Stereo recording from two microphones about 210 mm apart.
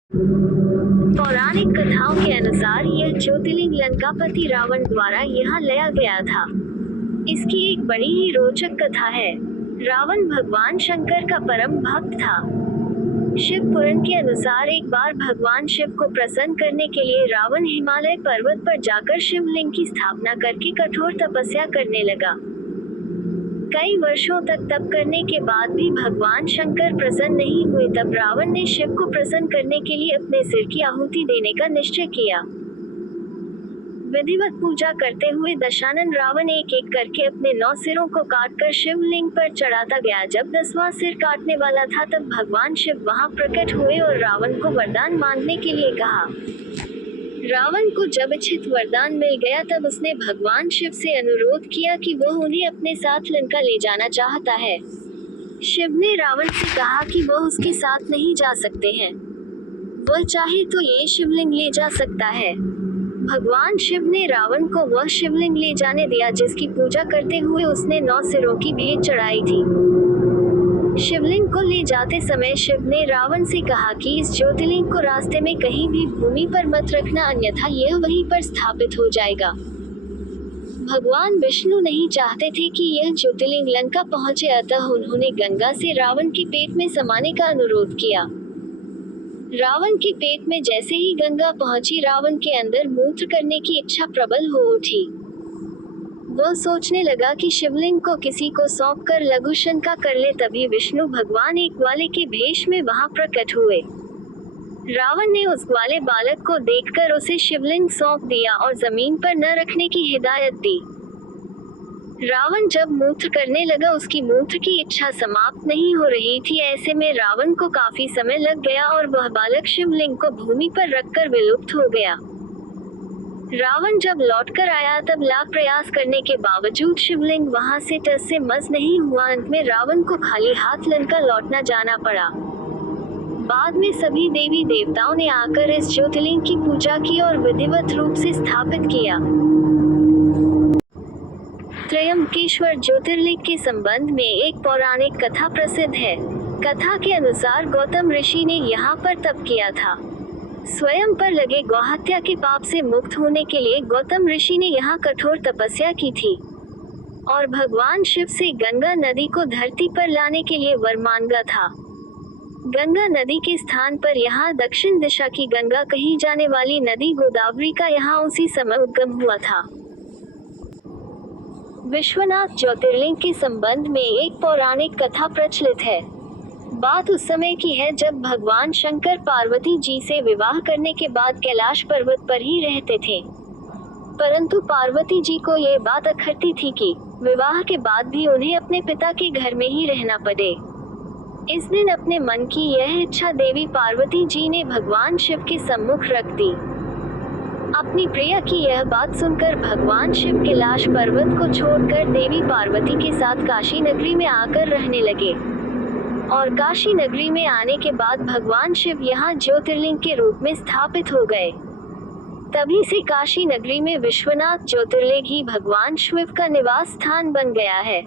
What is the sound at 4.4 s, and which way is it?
Speech, 25° right (ahead or behind).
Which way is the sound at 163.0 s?
45° right (ahead or behind).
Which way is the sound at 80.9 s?
45° right (ahead or behind).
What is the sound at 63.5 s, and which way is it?
Speech, 45° right (ahead or behind).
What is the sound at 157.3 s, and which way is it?
Speech, 45° right (ahead or behind).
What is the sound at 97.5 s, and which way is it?
Speech, 25° right (ahead or behind).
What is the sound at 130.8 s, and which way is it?
Speech, 30° right (ahead or behind).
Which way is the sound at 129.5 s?
25° right (ahead or behind).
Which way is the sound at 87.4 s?
40° right (ahead or behind).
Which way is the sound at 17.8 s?
55° right (ahead or behind).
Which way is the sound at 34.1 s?
25° right (ahead or behind).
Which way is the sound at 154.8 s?
45° right (ahead or behind).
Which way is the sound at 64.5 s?
45° right (ahead or behind).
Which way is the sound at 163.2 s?
25° right (ahead or behind).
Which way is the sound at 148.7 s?
45° right (ahead or behind).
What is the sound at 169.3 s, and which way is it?
Speech, 30° right (ahead or behind).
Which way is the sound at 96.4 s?
45° right (ahead or behind).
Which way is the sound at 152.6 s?
45° right (ahead or behind).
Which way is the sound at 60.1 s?
20° right (ahead or behind).